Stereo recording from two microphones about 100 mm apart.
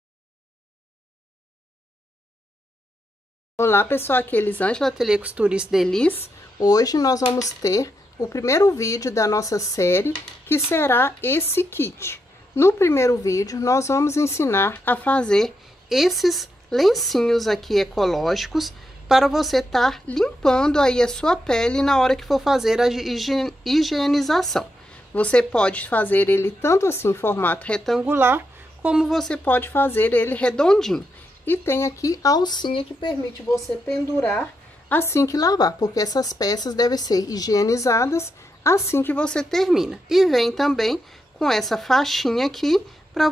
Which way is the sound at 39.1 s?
10° left (ahead or behind).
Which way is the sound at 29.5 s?
20° left (ahead or behind).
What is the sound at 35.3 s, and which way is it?
Speech, 40° left (ahead or behind).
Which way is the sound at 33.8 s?
10° left (ahead or behind).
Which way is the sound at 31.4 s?
25° left (ahead or behind).